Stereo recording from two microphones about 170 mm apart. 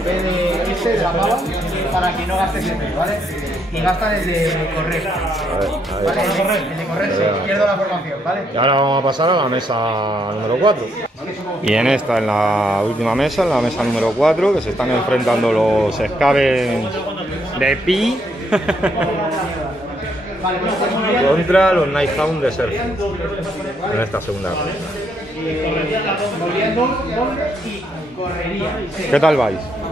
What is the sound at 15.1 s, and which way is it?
A man's voice, centre (ahead or behind).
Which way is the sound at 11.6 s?
5° right (ahead or behind).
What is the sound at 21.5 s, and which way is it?
A man's voice, 5° left (ahead or behind).